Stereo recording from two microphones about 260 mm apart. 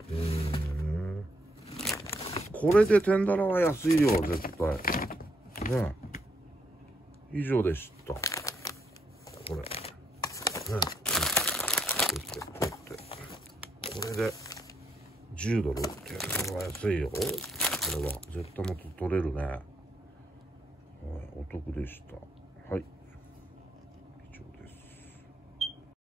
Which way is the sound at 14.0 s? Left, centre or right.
Centre.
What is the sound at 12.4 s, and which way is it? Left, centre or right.
Pig, centre.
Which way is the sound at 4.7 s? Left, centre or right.
Left.